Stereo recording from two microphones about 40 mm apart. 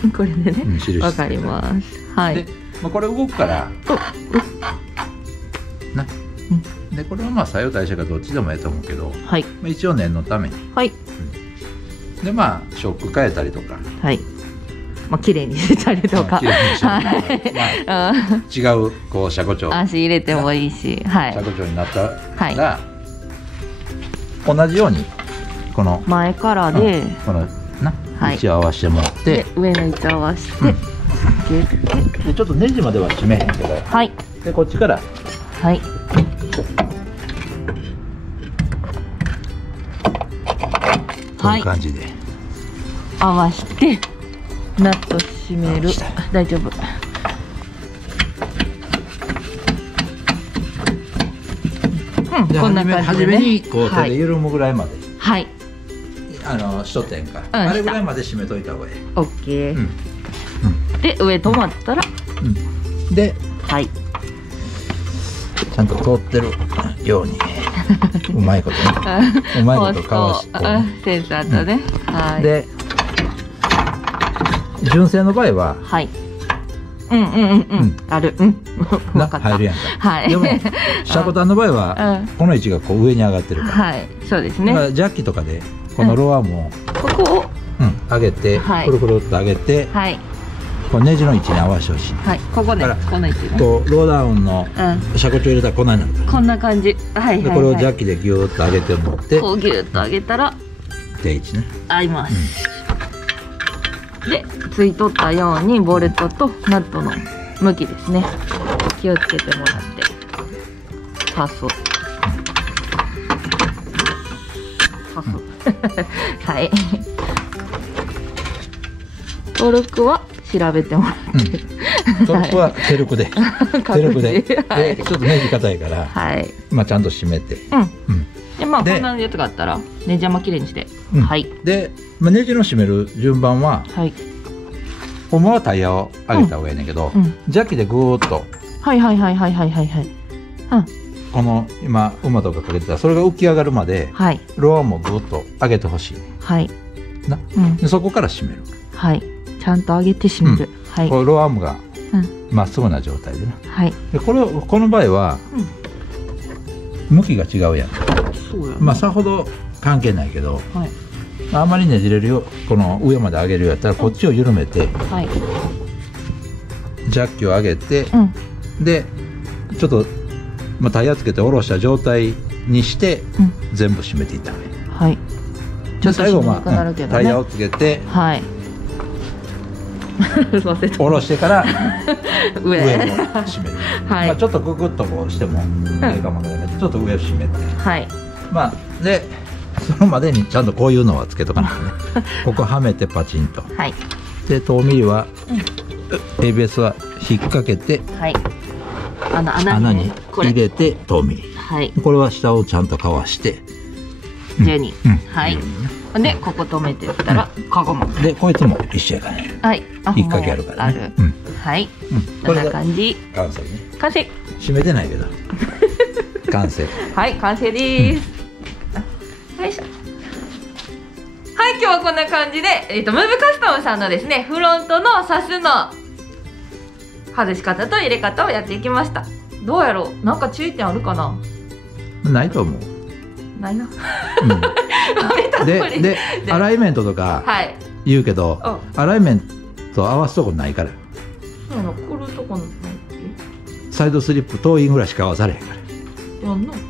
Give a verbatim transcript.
これでね、わかります。はい。で、まあ、これ動くから。な。で、これはまあ作用代謝がどっちでもええと思うけど。はい。まあ、一応念のために。はい。で、まあショック変えたりとか。はい。まあ綺麗にしたりとか。綺麗にしたりとか。まあ違うこう車庫長。足入れてもいいし。はい。車庫長になったら。同じように。この前からで。この。な、位置を合わせてもらって上の位置を合わせて、うん、でちょっとネジまでは締めへんけど、はい、でこっちからはいこういう感じで合わせてナット締める。大丈夫。うん、こんな感じでね。初めにこう手で緩むぐらいまで。はい。あの一点か、うん、あれぐらいまで締めといた方がいい。オッケー。うんうん、で上止まったら、うん、で、はい、ちゃんと通ってるようにうまいことね。うまいことかわして、ね、センサーとね。うん、はい。で純正の場合は、はい。うんうんうんうん、ある。うん。な入るやんか。はい。でも車庫端の場合はこの位置がこう上に上がってるから。はい。そうですね。ジャッキとかで。このロアもここを上げてくるくるっと上げて、このネジの位置に合わせてほしい。はい、ここでこの位置。こうローダウンの車庫長入れたらこんなになるから。こんな感じ。はい。でこれをジャッキでギューッと上げてもらって、こうギューッと上げたら定位置ね。合います。で、ついとったようにボルトとナットの向きですね。気をつけてもらってパスを。パス。はい。トルクは調べてもらって。うん、トルクはセルクで。セルクで。で、ちょっとネジ硬いから。はい。まあ、ちゃんと締めて。うん。うん。で、まあ、こんなやつがあったら、ネジ山きれいにして。うん、はい。で、まあ、ネジの締める順番は。はい。ホームはタイヤを上げた方がいいねんけど、うんうん、ジャッキでぐーっと。はいはいはいはいはいはいはい。うん。この今馬とかかけてたらそれが浮き上がるまで、はい、ロアもぐっと上げてほしい。はい。な、うん、でそこから締める。はい。ちゃんと上げて締める。うん、はい。これロアームがまっすぐな状態でな。はい。でこれこの場合は、うん、向きが違うやん。そうやね。まあさほど関係ないけど、はい、あまりねじれるよこの上まで上げるようやったらこっちを緩めて、はい、ジャッキを上げて、うん、でちょっとまあタイヤつけて下ろした状態にして、うん、全部締めていったね。はい。じゃあ最後まあ、ね、タイヤをつけて、はい。下ろしてから上を締める。はい。まあちょっとググッとこうしてもいいかもしれないけど、ちょっと上を締めて。はい。まあでそのまでにちゃんとこういうのはつけとかないとね。ここはめてパチンと。はい。で遠見は、うん、エービーエス は引っ掛けて。はい。穴穴に入れて遠見。はい。これは下をちゃんとかわして。じゅうに。はい。でここ止めてったらカゴも。でこいつも一緒やからね。はい。引っ掛けあるからね。はい。こんな感じ。完成ね。完成。閉めてないけど。完成。はい完成です。よいしょ。はい、今日はこんな感じで、えっとムーブカスタムさんのですねフロントのサスの外し方と入れ方をやっていきました。どうやろう、なんか注意点あるかな。ないと思う。ないな。うん、ででアライメントとか言うけど、はい、アライメント合わすとこないから。そうなの、来るとこない。サイドスリップ遠いぐらいしか合わされへんから。やんな。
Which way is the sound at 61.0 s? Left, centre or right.
Left.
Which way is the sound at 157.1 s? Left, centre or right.
Right.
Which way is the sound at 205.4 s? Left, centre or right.
Centre.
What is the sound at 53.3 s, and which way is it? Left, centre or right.
Speech, left.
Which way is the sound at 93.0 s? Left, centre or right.
Right.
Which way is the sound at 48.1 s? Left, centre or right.
Right.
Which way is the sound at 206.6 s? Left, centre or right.
Centre.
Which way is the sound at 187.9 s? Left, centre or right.
Centre.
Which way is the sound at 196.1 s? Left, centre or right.
Right.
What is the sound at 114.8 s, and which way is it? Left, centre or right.
Music, right.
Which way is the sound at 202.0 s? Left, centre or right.
Right.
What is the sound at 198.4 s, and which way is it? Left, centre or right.
Music, right.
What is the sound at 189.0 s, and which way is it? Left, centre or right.
Speech, centre.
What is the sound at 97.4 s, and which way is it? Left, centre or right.
Speech, right.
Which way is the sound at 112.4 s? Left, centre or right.
Centre.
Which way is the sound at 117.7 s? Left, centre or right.
Centre.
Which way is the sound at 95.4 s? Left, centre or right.
Right.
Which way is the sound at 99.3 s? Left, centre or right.
Right.